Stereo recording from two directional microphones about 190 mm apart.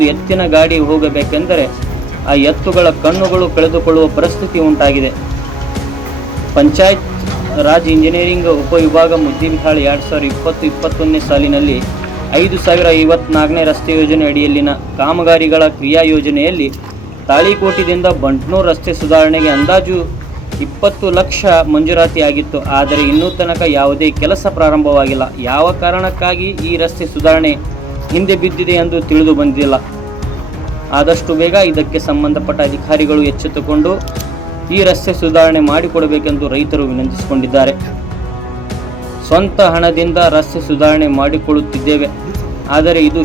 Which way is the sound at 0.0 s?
15° right (ahead or behind).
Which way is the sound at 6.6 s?
15° right (ahead or behind).